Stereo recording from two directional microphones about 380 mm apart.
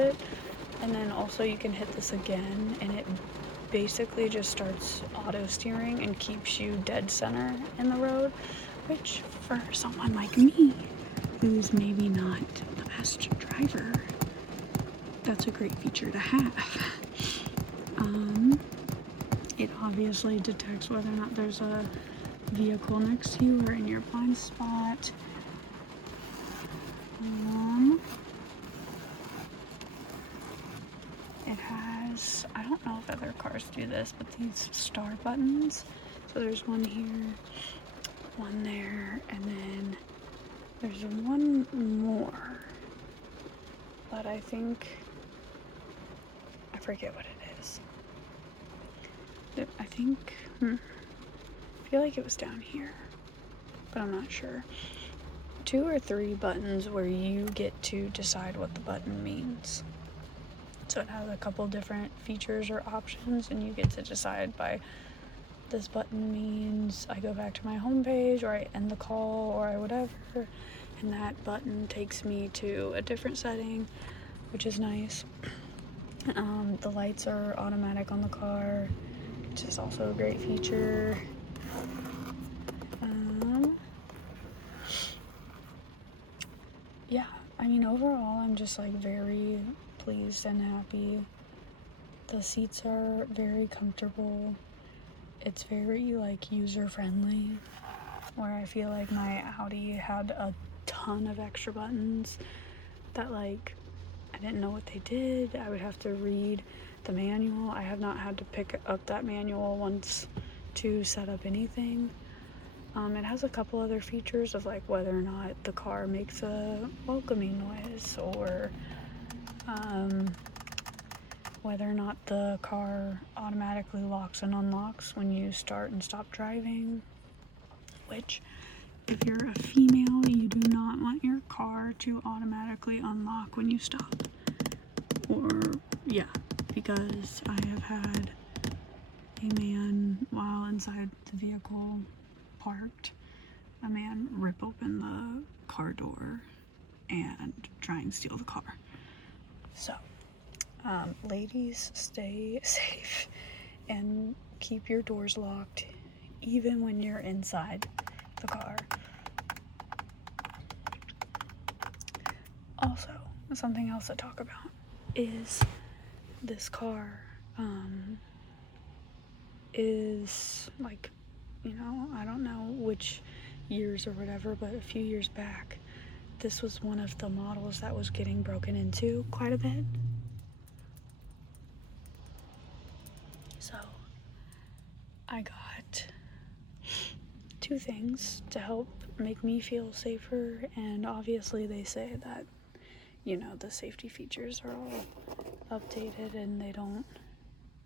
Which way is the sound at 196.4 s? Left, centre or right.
Centre.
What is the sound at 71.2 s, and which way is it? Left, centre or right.
Speech, centre.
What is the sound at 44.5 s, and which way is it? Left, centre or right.
Speech, centre.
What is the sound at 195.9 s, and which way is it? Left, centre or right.
Speech, centre.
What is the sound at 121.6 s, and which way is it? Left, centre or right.
Speech, centre.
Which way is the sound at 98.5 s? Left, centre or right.
Centre.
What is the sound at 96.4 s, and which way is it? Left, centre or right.
Speech, centre.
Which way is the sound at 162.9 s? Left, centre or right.
Centre.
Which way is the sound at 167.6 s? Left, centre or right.
Centre.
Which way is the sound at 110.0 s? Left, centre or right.
Centre.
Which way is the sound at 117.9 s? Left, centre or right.
Centre.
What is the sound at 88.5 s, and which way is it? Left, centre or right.
Speech, centre.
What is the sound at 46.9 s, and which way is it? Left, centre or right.
Speech, centre.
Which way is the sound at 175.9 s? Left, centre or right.
Centre.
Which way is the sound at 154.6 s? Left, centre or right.
Centre.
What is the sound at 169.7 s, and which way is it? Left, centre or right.
Speech, centre.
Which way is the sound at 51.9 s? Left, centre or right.
Centre.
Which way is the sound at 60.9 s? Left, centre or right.
Centre.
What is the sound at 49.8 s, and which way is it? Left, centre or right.
Speech, centre.